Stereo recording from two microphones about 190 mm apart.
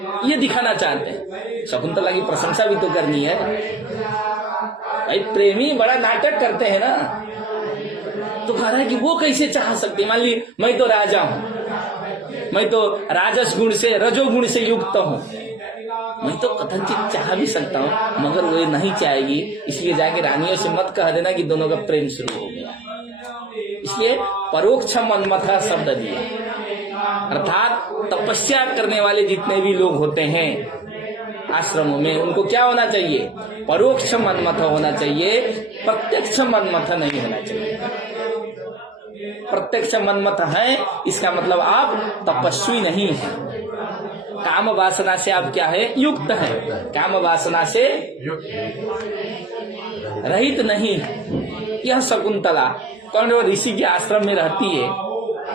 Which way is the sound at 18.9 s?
30° left (ahead or behind).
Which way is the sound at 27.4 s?
30° left (ahead or behind).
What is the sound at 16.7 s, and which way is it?
A woman's voice, 30° left (ahead or behind).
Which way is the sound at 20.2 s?
25° left (ahead or behind).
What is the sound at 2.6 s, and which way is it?
A woman's voice, 30° left (ahead or behind).